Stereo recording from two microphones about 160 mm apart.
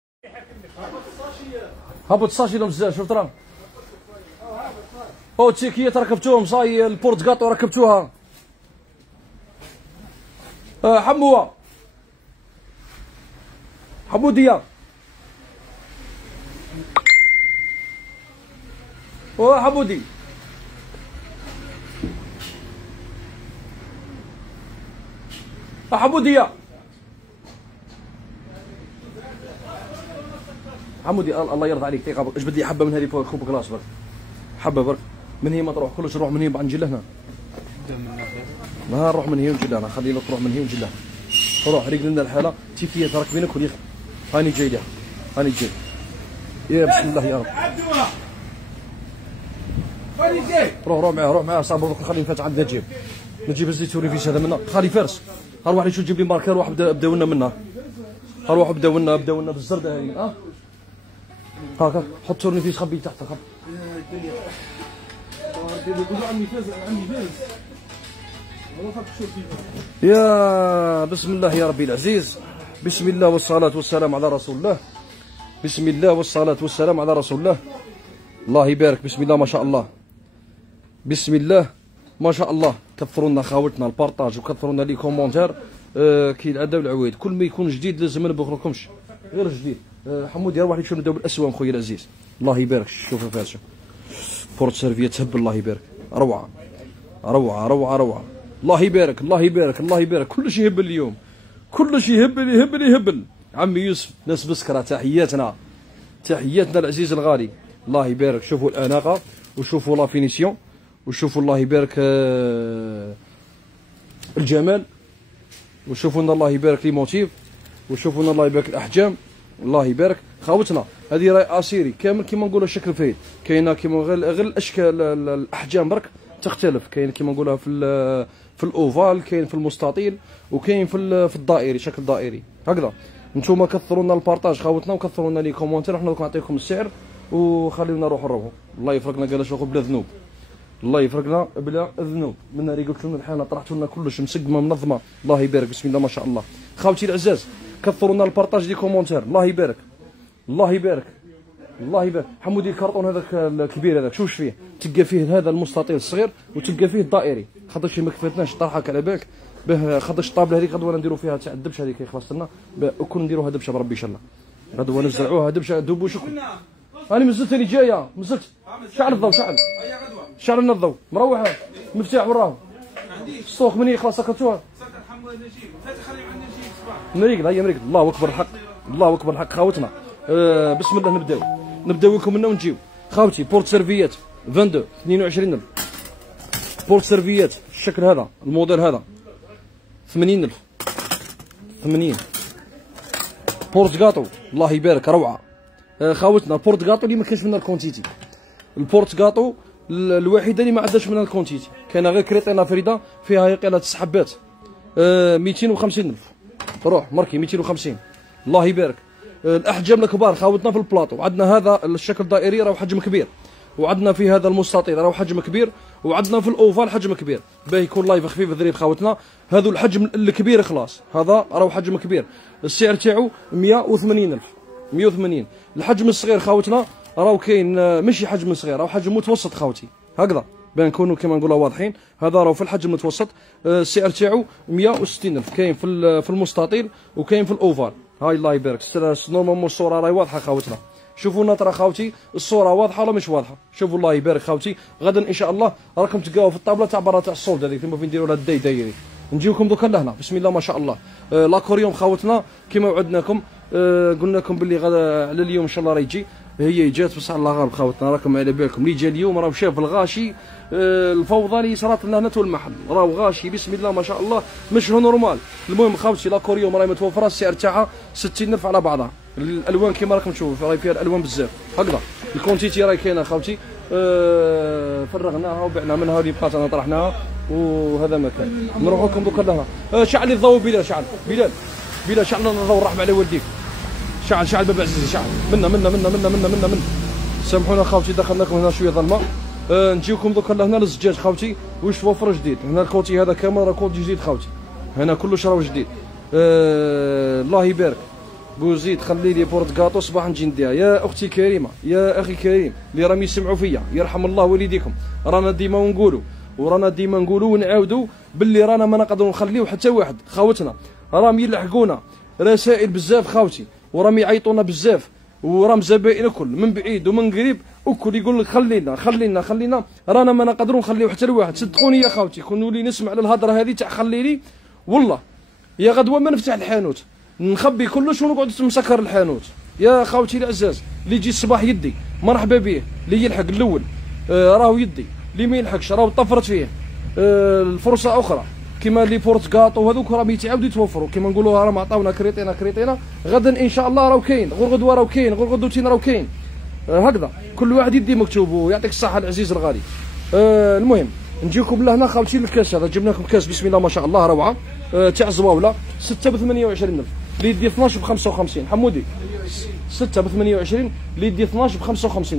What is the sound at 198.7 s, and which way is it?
A man's voice, 10° right (ahead or behind).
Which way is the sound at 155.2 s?
10° right (ahead or behind).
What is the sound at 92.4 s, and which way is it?
Speech, 15° right (ahead or behind).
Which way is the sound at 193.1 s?
15° left (ahead or behind).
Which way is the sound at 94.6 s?
Centre (ahead or behind).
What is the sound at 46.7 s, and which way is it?
A man's voice, 10° right (ahead or behind).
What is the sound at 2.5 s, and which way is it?
Speech, centre (ahead or behind).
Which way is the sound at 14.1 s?
10° left (ahead or behind).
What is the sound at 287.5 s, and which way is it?
Speech, centre (ahead or behind).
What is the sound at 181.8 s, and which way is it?
Speech, centre (ahead or behind).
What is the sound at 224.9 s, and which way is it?
A man's voice, centre (ahead or behind).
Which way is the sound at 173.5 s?
10° left (ahead or behind).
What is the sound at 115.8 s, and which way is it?
Speech, centre (ahead or behind).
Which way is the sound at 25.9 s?
10° left (ahead or behind).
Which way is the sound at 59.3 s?
20° left (ahead or behind).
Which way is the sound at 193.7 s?
10° right (ahead or behind).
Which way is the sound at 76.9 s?
15° right (ahead or behind).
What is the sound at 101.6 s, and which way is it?
A man's voice, 10° left (ahead or behind).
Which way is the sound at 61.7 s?
15° left (ahead or behind).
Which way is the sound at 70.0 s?
15° left (ahead or behind).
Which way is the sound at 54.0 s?
Centre (ahead or behind).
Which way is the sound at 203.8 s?
Centre (ahead or behind).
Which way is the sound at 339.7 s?
Centre (ahead or behind).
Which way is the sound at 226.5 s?
5° right (ahead or behind).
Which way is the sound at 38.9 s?
5° right (ahead or behind).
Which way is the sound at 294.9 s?
5° left (ahead or behind).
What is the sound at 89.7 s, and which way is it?
Speech, 20° left (ahead or behind).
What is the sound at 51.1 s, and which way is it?
A man's voice, 15° right (ahead or behind).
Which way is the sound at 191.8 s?
15° right (ahead or behind).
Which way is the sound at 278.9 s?
10° right (ahead or behind).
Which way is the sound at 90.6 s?
15° left (ahead or behind).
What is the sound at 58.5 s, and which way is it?
A man's voice, centre (ahead or behind).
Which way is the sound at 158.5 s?
Centre (ahead or behind).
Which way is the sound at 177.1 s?
10° left (ahead or behind).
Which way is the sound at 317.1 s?
Centre (ahead or behind).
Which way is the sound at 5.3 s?
Centre (ahead or behind).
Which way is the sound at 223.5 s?
20° right (ahead or behind).